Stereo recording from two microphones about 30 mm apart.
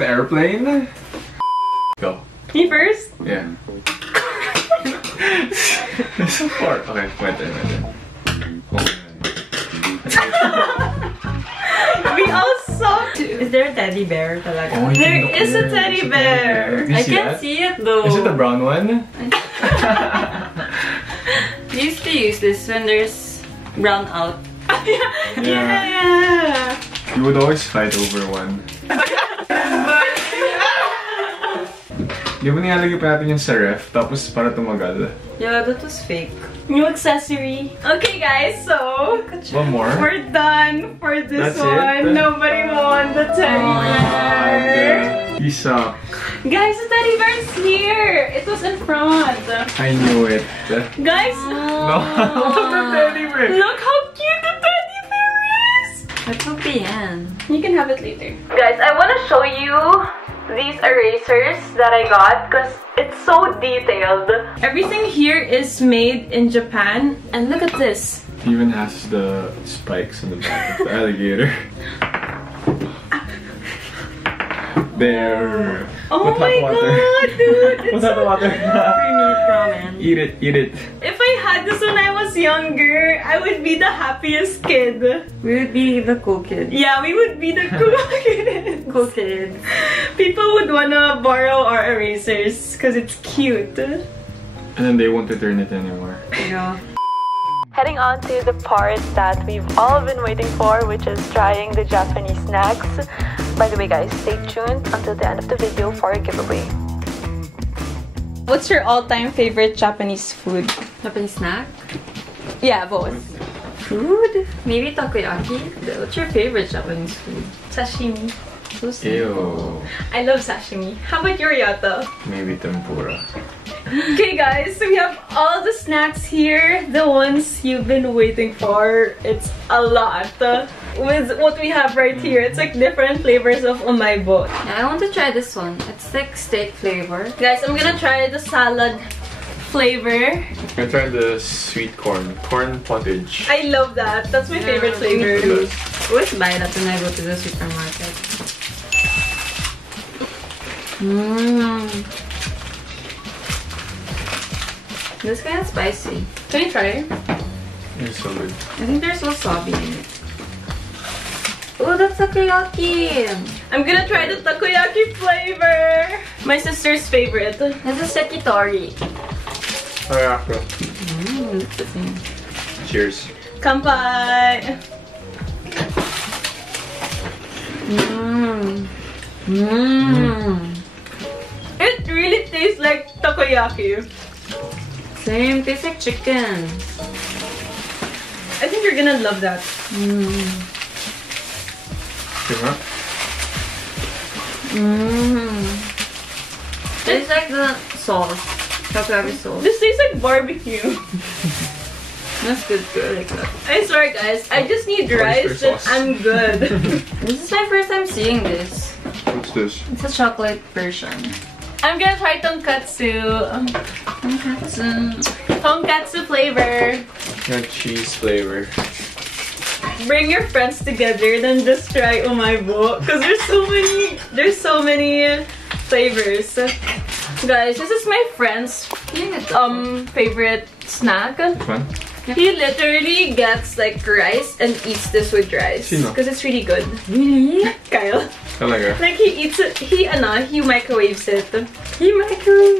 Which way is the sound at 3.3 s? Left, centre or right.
Centre.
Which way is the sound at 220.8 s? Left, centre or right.
Centre.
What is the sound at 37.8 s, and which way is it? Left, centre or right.
Speech, centre.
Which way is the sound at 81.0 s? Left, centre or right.
Centre.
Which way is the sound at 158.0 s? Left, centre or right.
Centre.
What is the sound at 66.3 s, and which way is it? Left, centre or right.
A woman's voice, centre.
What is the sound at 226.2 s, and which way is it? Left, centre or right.
Speech, centre.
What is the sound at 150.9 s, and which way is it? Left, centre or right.
Speech, centre.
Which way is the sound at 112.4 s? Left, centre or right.
Left.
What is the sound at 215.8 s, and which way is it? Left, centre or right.
A woman's voice, centre.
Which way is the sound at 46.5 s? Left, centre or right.
Left.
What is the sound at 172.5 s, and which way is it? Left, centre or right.
Music, centre.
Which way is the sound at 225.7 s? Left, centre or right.
Centre.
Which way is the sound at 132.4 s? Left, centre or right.
Centre.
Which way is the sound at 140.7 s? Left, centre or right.
Centre.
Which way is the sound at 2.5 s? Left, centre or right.
Centre.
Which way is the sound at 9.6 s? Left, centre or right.
Centre.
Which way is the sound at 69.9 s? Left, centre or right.
Right.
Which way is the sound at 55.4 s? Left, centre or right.
Centre.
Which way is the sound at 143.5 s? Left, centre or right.
Centre.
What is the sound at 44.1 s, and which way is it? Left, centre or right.
Music, centre.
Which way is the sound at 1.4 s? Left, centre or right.
Centre.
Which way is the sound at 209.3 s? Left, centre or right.
Right.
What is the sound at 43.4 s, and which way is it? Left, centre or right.
Speech, centre.